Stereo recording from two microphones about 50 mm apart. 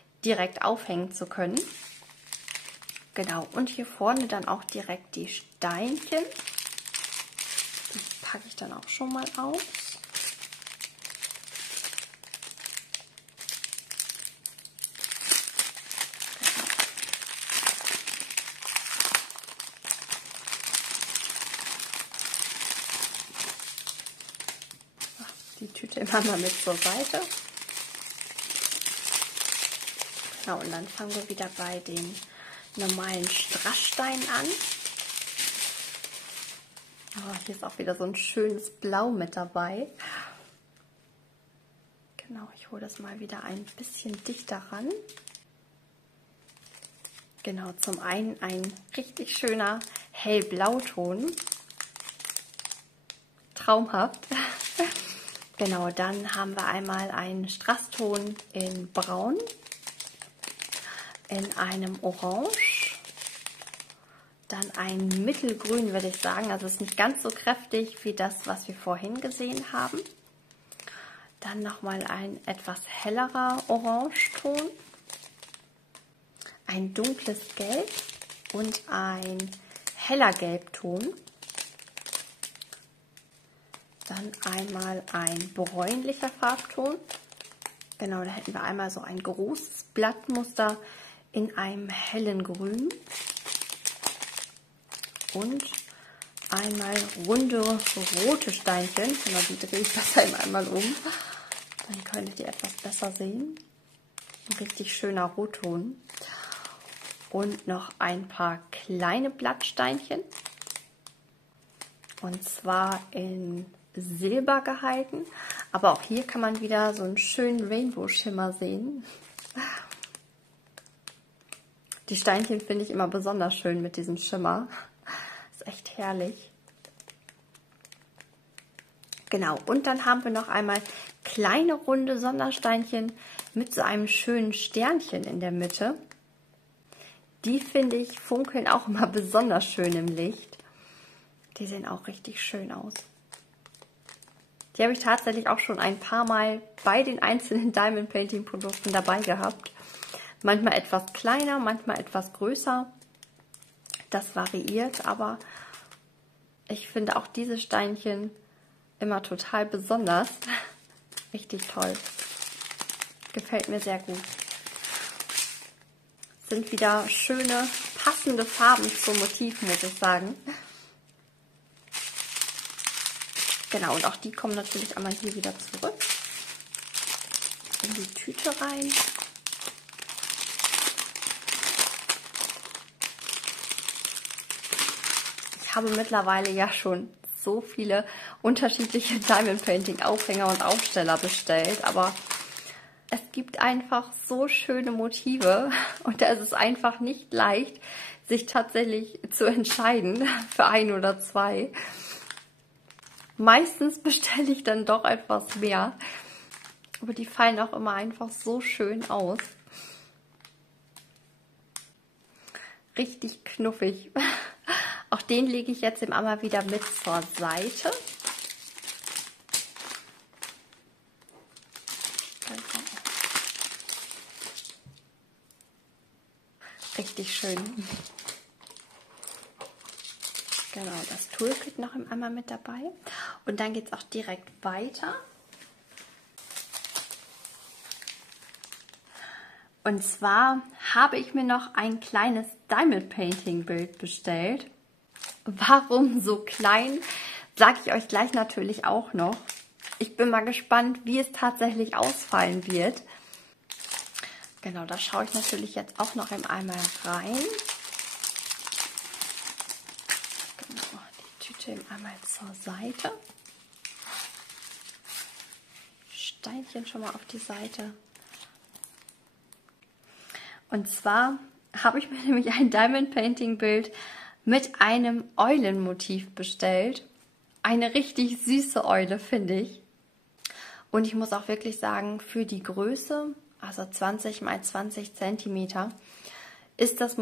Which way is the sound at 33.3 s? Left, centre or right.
Left.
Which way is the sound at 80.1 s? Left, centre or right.
Left.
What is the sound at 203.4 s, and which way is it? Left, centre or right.
Speech, left.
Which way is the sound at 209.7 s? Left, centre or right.
Left.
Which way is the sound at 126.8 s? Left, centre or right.
Left.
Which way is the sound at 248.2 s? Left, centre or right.
Left.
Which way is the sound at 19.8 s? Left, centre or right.
Left.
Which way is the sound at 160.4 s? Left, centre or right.
Left.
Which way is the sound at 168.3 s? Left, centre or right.
Left.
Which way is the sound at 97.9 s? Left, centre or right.
Left.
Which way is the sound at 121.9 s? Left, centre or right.
Left.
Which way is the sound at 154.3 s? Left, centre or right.
Left.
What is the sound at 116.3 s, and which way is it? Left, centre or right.
Speech, left.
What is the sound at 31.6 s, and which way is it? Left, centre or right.
Speech, left.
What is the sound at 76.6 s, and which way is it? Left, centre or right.
Speech, left.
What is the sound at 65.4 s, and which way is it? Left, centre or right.
Speech, left.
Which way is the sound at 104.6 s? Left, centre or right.
Left.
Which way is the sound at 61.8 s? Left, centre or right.
Left.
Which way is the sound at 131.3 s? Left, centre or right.
Left.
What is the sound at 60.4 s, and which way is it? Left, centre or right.
Crumpling, left.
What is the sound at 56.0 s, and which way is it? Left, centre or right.
A woman's voice, left.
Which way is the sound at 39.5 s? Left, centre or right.
Left.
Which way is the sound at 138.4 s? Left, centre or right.
Left.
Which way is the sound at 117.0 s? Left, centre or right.
Left.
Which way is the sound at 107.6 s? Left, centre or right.
Left.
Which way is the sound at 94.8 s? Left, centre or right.
Left.